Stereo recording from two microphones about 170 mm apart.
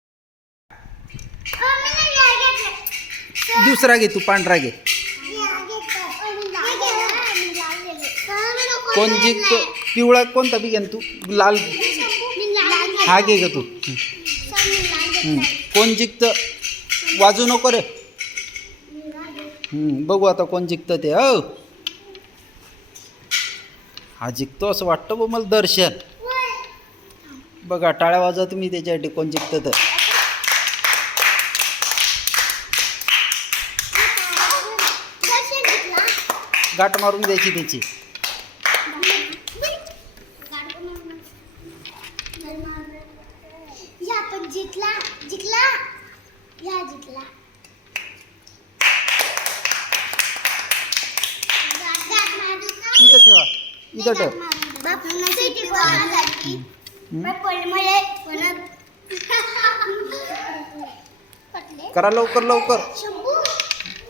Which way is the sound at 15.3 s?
Centre (ahead or behind).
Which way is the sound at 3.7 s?
Centre (ahead or behind).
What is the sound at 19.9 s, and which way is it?
A man's voice, 5° left (ahead or behind).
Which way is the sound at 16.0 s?
10° right (ahead or behind).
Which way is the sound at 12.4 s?
35° right (ahead or behind).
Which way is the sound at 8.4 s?
5° right (ahead or behind).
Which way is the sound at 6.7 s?
25° right (ahead or behind).